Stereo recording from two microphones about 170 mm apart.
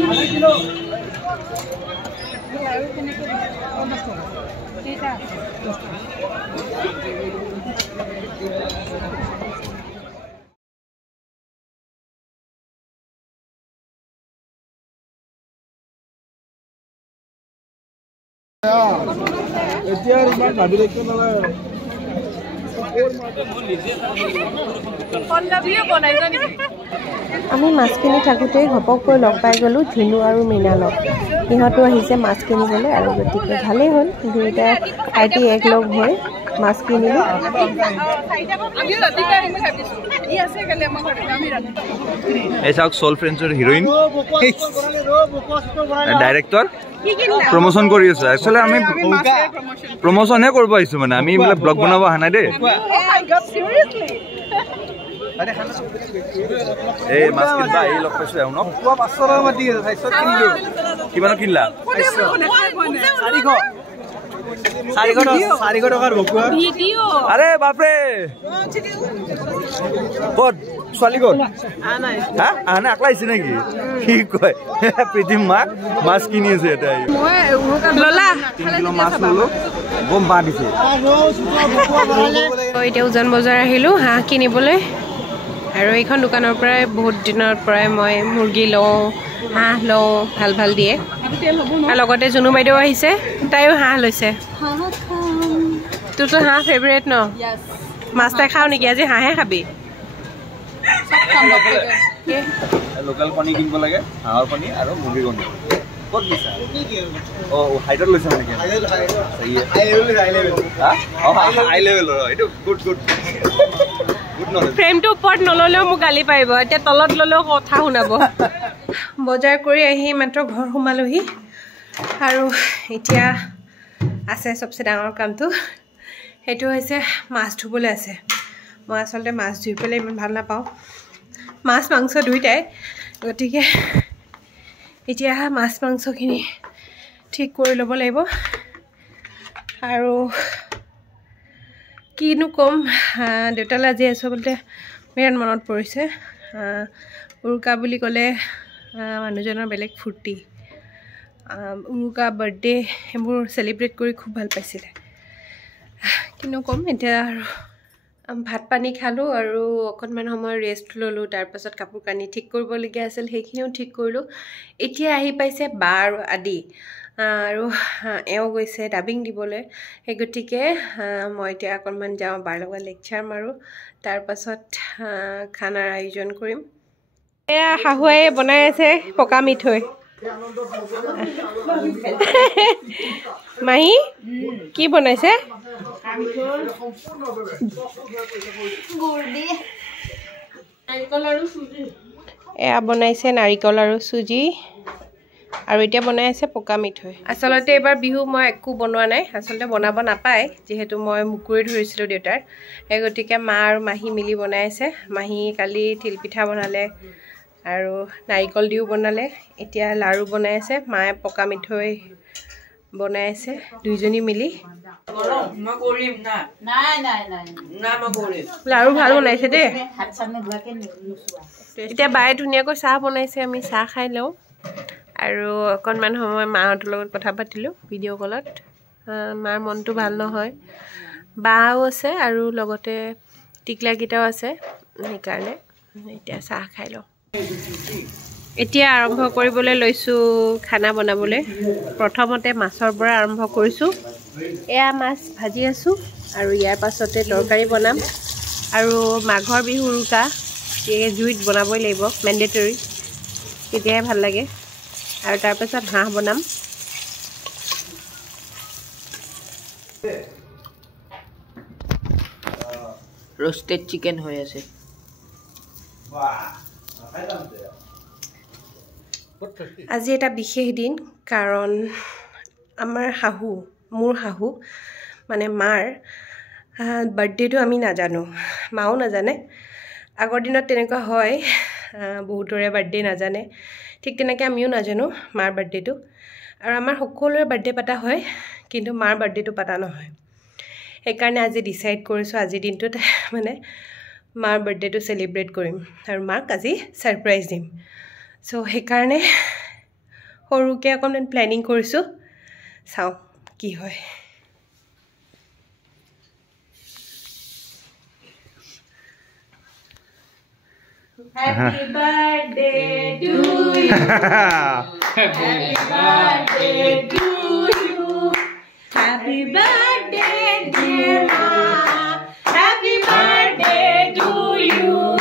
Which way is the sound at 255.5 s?
5° left (ahead or behind).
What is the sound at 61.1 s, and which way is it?
Speech, 10° right (ahead or behind).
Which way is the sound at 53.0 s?
20° right (ahead or behind).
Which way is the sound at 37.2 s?
5° right (ahead or behind).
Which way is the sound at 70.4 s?
20° right (ahead or behind).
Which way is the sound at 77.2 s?
30° right (ahead or behind).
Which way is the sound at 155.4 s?
15° right (ahead or behind).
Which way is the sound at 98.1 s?
10° right (ahead or behind).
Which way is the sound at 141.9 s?
10° right (ahead or behind).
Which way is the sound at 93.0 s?
5° right (ahead or behind).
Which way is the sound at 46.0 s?
Centre (ahead or behind).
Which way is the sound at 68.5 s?
90° left.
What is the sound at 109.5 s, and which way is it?
Speech, 25° left (ahead or behind).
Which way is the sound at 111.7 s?
75° right (ahead or behind).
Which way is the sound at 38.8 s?
10° left (ahead or behind).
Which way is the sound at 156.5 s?
15° right (ahead or behind).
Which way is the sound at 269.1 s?
60° left (ahead or behind).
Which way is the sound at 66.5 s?
35° left (ahead or behind).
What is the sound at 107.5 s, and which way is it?
Speech, 25° right (ahead or behind).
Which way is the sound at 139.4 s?
10° right (ahead or behind).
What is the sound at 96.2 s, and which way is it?
Speech, 25° right (ahead or behind).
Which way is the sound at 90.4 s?
Centre (ahead or behind).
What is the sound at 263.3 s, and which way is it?
Speech, 5° right (ahead or behind).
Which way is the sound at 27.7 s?
20° left (ahead or behind).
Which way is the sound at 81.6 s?
5° right (ahead or behind).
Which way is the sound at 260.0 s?
10° left (ahead or behind).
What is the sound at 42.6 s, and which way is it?
Speech, centre (ahead or behind).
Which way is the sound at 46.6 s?
Centre (ahead or behind).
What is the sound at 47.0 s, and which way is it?
Speech, 15° right (ahead or behind).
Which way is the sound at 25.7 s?
15° right (ahead or behind).